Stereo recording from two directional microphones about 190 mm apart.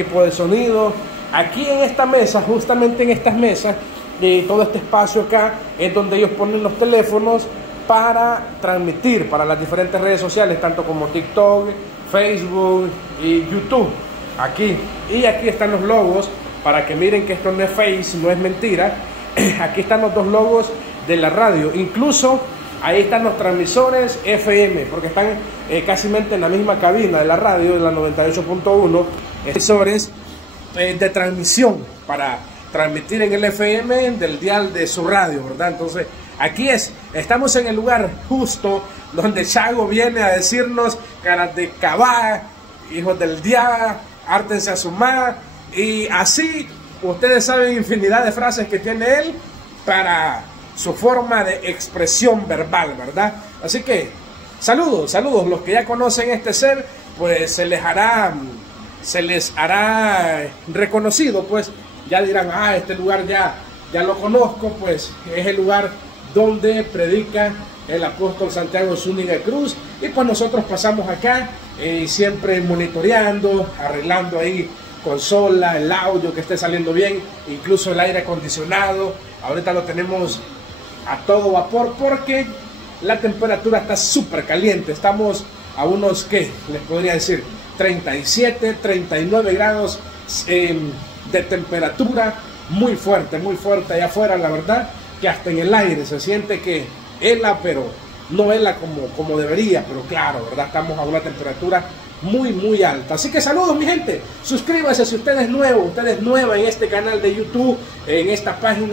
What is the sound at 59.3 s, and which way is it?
Speech, 10° left (ahead or behind).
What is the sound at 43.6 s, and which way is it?
A man's voice, 15° left (ahead or behind).